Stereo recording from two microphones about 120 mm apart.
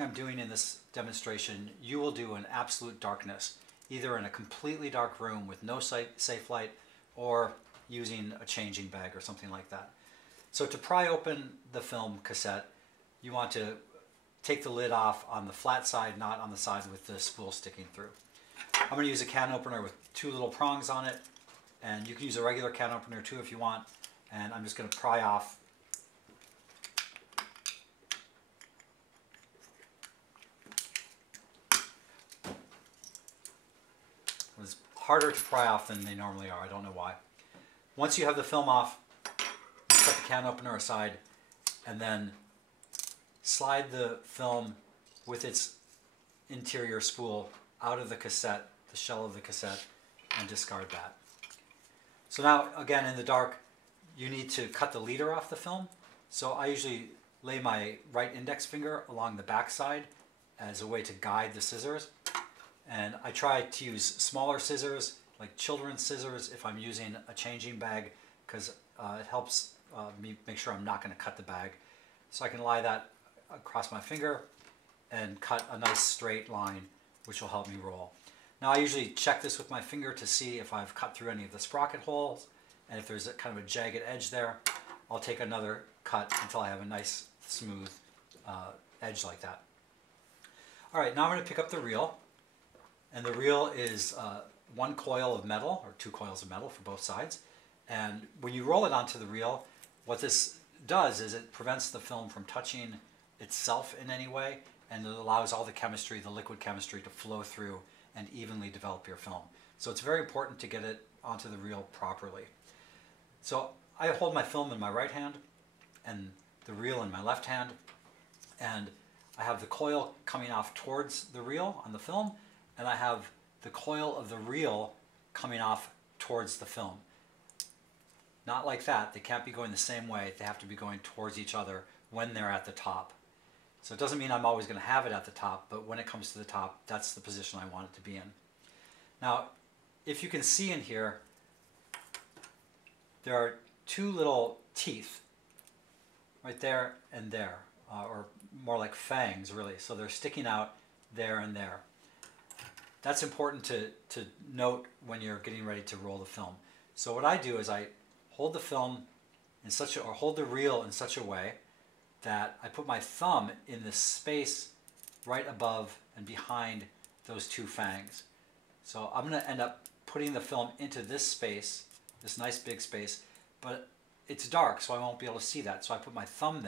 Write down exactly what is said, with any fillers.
I'm doing in this demonstration, you will do in absolute darkness, either in a completely dark room with no safe light or using a changing bag or something like that. So to pry open the film cassette, you want to take the lid off on the flat side, not on the side with the spool sticking through. I'm going to use a can opener with two little prongs on it, and you can use a regular can opener too if you want, and I'm just going to pry off It was harder to pry off than they normally are. I don't know why. Once you have the film off, you set the can opener aside and then slide the film with its interior spool out of the cassette, the shell of the cassette, and discard that. So now, again, in the dark, you need to cut the leader off the film. So I usually lay my right index finger along the back side as a way to guide the scissors. And I try to use smaller scissors, like children's scissors, if I'm using a changing bag, because uh, it helps uh, me make sure I'm not going to cut the bag. So I can lie that across my finger and cut a nice straight line, which will help me roll. Now I usually check this with my finger to see if I've cut through any of the sprocket holes, and if there's a kind of a jagged edge there, I'll take another cut until I have a nice smooth uh, edge like that. All right, now I'm going to pick up the reel. And the reel is uh, one coil of metal, or two coils of metal for both sides. And when you roll it onto the reel, what this does is it prevents the film from touching itself in any way, and it allows all the chemistry, the liquid chemistry, to flow through and evenly develop your film. So it's very important to get it onto the reel properly. So I hold my film in my right hand and the reel in my left hand, and I have the coil coming off towards the reel on the film, and I have the coil of the reel coming off towards the film. Not like that. They can't be going the same way. They have to be going towards each other when they're at the top. So it doesn't mean I'm always going to have it at the top, but when it comes to the top, that's the position I want it to be in. Now, if you can see in here, there are two little teeth right there and there, uh, or more like fangs really. So they're sticking out there and there. That's important to, to note when you're getting ready to roll the film. So what I do is I hold the film in such a, or hold the reel in such a way that I put my thumb in the space right above and behind those two fangs. So I'm going to end up putting the film into this space, this nice big space, but it's dark, so I won't be able to see that. So I put my thumb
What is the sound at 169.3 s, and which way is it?
Speech, 40° left (ahead or behind).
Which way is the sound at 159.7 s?
55° left (ahead or behind).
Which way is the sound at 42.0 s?
45° left (ahead or behind).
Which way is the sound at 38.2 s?
40° left (ahead or behind).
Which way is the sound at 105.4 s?
25° left (ahead or behind).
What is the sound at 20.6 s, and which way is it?
Speech, 50° left (ahead or behind).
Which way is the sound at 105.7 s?
40° left (ahead or behind).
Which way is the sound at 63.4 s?
45° left (ahead or behind).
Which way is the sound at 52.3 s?
45° left (ahead or behind).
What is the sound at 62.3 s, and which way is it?
Dishes, 40° left (ahead or behind).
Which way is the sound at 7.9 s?
50° left (ahead or behind).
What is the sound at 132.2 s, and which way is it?
Speech, 40° left (ahead or behind).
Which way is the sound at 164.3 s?
55° left (ahead or behind).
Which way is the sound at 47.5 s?
30° left (ahead or behind).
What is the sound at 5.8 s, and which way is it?
Speech, 60° left (ahead or behind).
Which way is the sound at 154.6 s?
35° left (ahead or behind).